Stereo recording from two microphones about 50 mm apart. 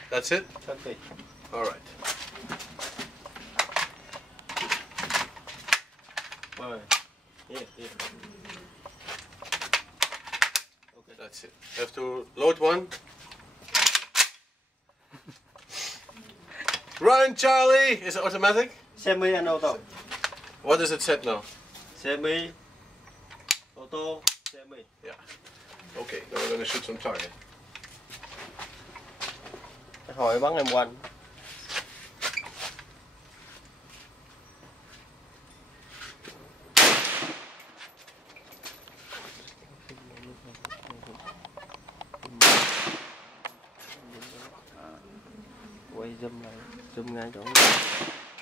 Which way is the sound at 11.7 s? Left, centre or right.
Centre.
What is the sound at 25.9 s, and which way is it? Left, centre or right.
Speech, centre.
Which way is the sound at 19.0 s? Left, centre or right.
Centre.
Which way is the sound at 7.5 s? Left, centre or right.
Centre.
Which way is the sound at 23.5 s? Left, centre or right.
Centre.